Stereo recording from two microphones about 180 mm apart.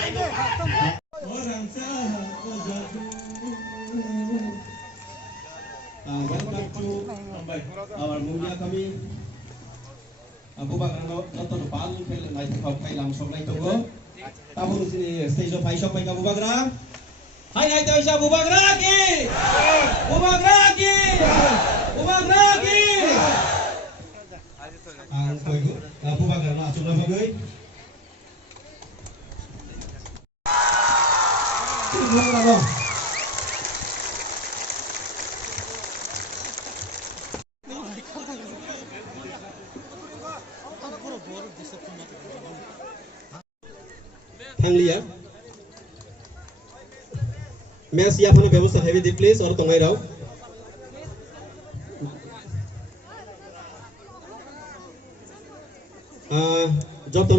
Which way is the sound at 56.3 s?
45° right (ahead or behind).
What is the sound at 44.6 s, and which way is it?
A man's voice, 45° right (ahead or behind).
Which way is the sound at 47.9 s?
45° right (ahead or behind).